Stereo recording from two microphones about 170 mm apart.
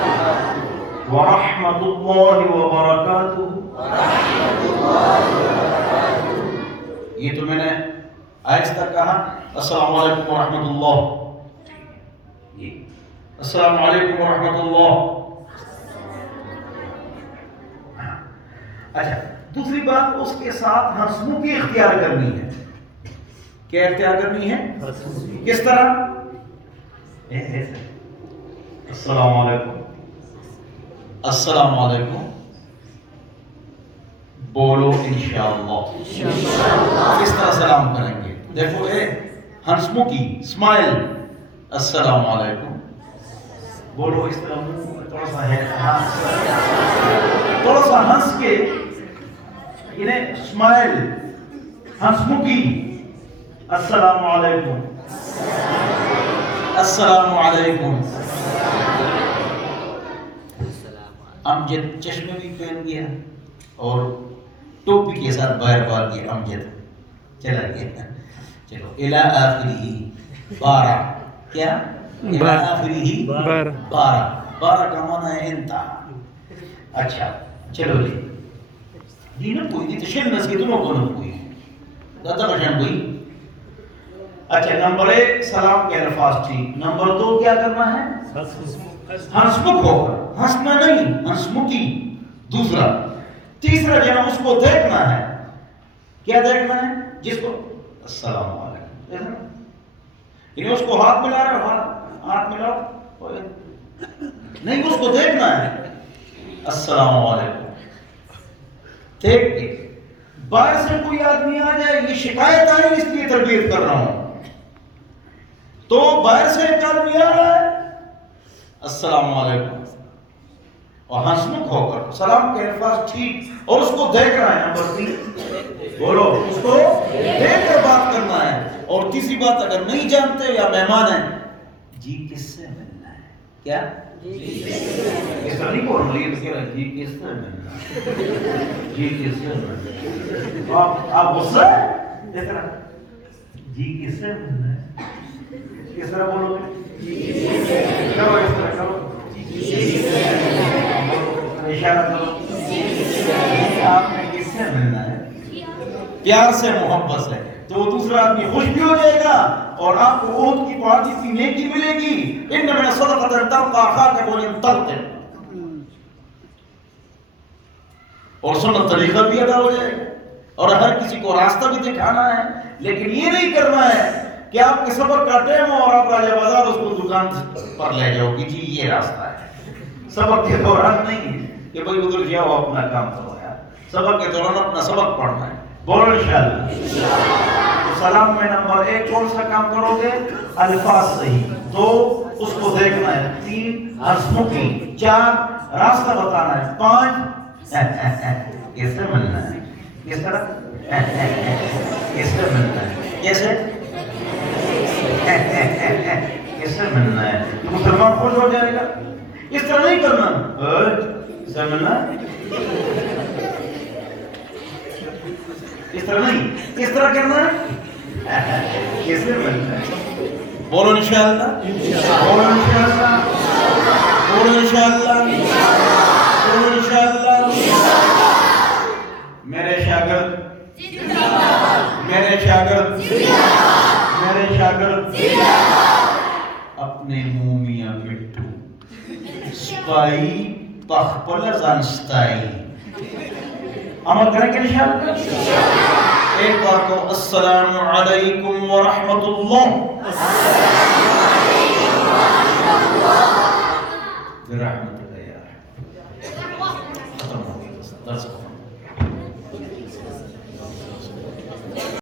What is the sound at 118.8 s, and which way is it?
A man's voice, 40° left (ahead or behind).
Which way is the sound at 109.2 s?
40° left (ahead or behind).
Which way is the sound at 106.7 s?
35° left (ahead or behind).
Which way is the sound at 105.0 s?
40° left (ahead or behind).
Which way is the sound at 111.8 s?
40° left (ahead or behind).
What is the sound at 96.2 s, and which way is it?
A man's voice, 40° left (ahead or behind).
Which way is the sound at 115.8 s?
40° left (ahead or behind).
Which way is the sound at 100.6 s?
40° left (ahead or behind).